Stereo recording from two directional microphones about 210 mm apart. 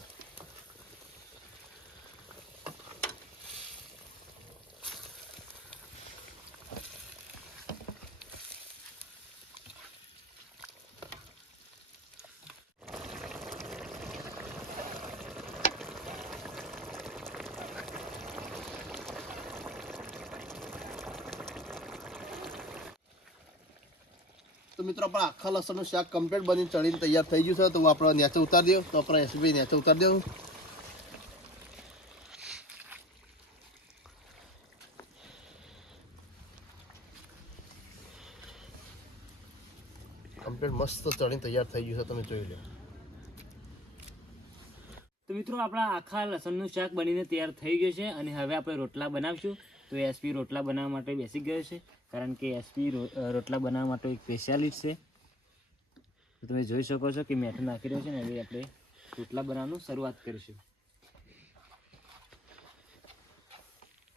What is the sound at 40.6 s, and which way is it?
Speech, 30° left (ahead or behind).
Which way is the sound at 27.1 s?
15° left (ahead or behind).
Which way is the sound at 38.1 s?
Centre (ahead or behind).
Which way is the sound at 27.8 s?
35° left (ahead or behind).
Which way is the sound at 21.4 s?
Centre (ahead or behind).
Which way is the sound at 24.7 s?
Centre (ahead or behind).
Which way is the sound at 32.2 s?
5° right (ahead or behind).